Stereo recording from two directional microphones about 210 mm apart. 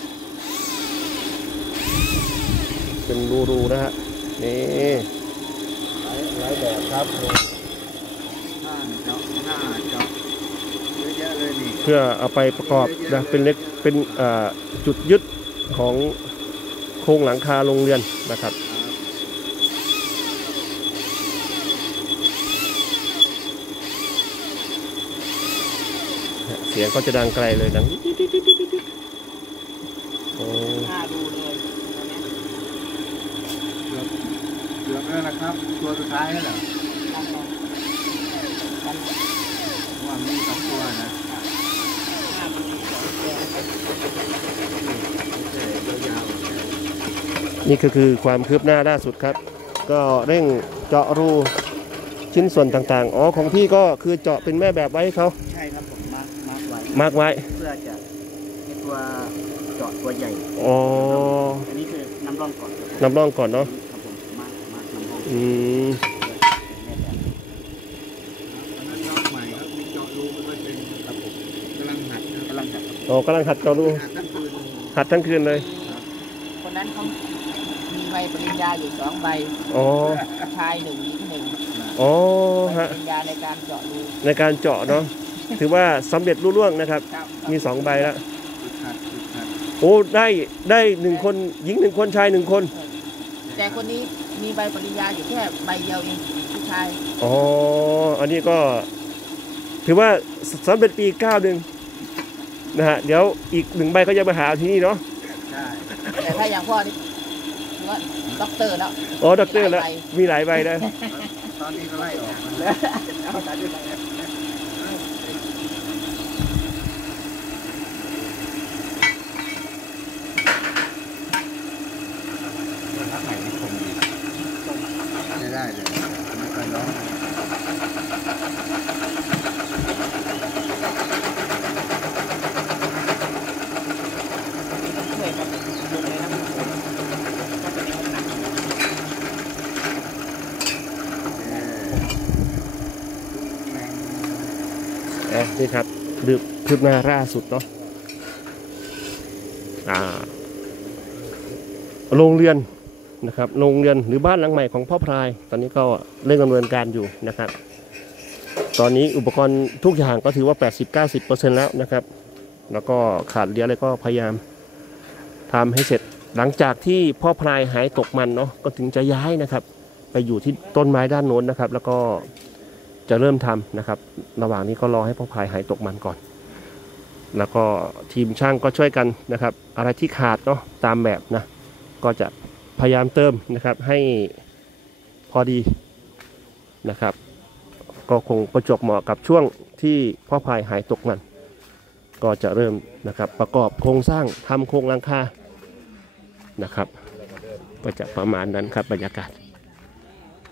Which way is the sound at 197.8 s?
10° left (ahead or behind).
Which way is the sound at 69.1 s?
15° left (ahead or behind).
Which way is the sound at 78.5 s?
20° right (ahead or behind).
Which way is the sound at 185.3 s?
20° right (ahead or behind).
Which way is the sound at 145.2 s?
10° left (ahead or behind).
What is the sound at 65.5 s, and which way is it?
Dishes, centre (ahead or behind).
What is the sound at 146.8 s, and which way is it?
Speech, 30° left (ahead or behind).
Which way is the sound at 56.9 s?
10° left (ahead or behind).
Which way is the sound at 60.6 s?
5° left (ahead or behind).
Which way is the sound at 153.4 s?
30° right (ahead or behind).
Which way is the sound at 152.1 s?
5° right (ahead or behind).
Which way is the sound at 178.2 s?
5° right (ahead or behind).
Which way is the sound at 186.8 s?
25° right (ahead or behind).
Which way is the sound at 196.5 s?
10° right (ahead or behind).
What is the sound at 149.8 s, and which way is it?
Purr, centre (ahead or behind).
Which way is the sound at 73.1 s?
5° right (ahead or behind).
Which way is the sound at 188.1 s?
10° right (ahead or behind).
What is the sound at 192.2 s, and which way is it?
Speech, 20° right (ahead or behind).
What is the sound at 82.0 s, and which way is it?
Speech, 5° left (ahead or behind).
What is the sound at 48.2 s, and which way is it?
Speech, 30° left (ahead or behind).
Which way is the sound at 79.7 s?
5° left (ahead or behind).